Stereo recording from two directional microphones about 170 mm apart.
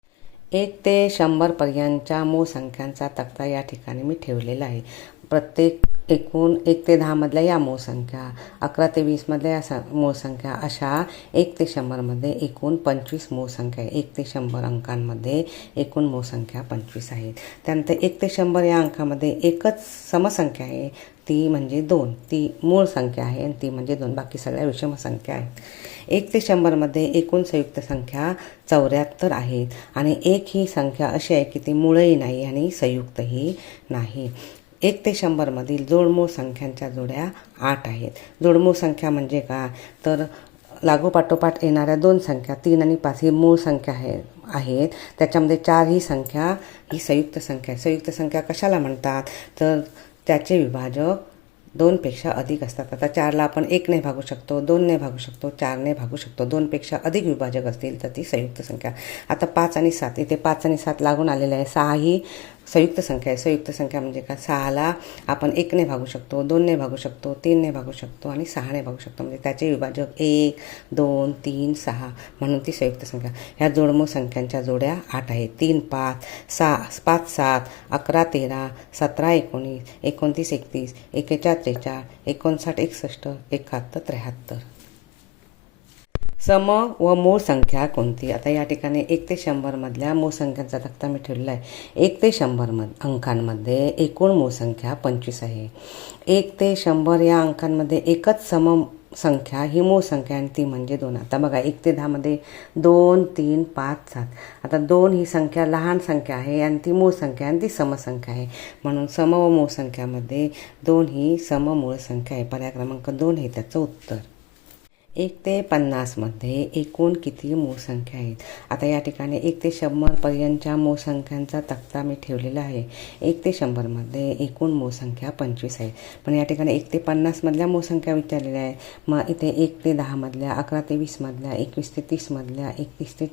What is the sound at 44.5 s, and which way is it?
Speech, 10° left (ahead or behind).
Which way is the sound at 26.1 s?
25° left (ahead or behind).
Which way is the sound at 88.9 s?
25° left (ahead or behind).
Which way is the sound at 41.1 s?
5° left (ahead or behind).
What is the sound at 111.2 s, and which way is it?
Speech, 20° left (ahead or behind).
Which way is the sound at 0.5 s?
15° left (ahead or behind).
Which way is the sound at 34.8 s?
25° left (ahead or behind).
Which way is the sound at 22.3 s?
5° left (ahead or behind).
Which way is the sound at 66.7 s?
20° left (ahead or behind).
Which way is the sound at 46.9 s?
20° left (ahead or behind).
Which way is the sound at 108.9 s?
15° left (ahead or behind).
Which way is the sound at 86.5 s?
20° left (ahead or behind).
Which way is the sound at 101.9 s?
5° right (ahead or behind).